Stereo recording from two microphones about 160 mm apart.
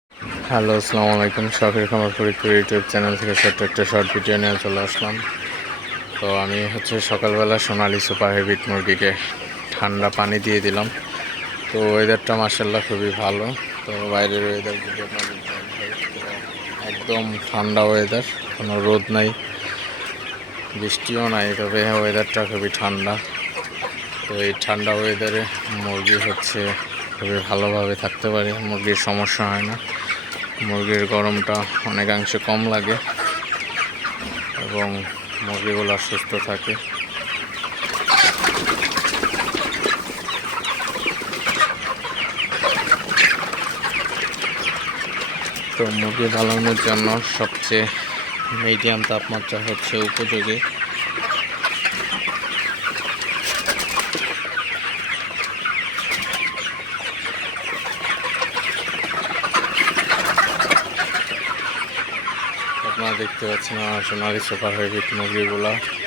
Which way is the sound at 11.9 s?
15° right (ahead or behind).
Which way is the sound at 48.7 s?
45° right (ahead or behind).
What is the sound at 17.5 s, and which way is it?
Speech, 30° right (ahead or behind).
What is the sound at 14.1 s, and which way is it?
Speech, 30° right (ahead or behind).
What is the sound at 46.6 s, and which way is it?
Speech, 30° right (ahead or behind).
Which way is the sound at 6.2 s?
5° right (ahead or behind).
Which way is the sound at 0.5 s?
20° right (ahead or behind).